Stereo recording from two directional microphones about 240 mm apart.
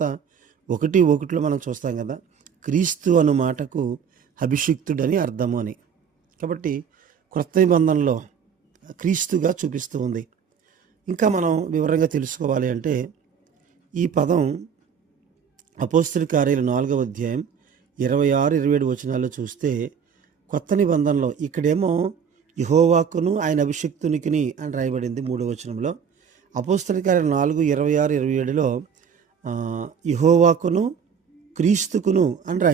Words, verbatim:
సువార్త ఒకటి ఒకటిలో మనం చూస్తాం కదా, క్రీస్తు అను మాటకు అభిషిక్తుడని అర్థము అని. కాబట్టి క్రొత్త నిబంధనలో క్రీస్తుగా చూపిస్తూ ఉంది. ఇంకా మనం వివరంగా తెలుసుకోవాలి అంటే ఈ పదం అపోస్తలుల కార్యాలు నాలుగవ అధ్యాయం ఇరవై ఆరు ఇరవై ఏడు వచనాల్లో చూస్తే కొత్త నిబంధనలో ఇక్కడేమో యెహోవాకును ఆయన అభిషిక్తునికిని అని రాయబడింది మూడవ వచనంలో. అపోస్తలుల కార్యాలు నాలుగు ఇరవై ఆరు ఇరవై ఏడులో యెహోవాకును క్రీస్తుకును అని రాయ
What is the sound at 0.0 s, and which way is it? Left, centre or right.
A man's voice, right.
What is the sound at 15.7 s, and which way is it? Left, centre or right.
Speech, right.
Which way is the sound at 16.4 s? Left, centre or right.
Right.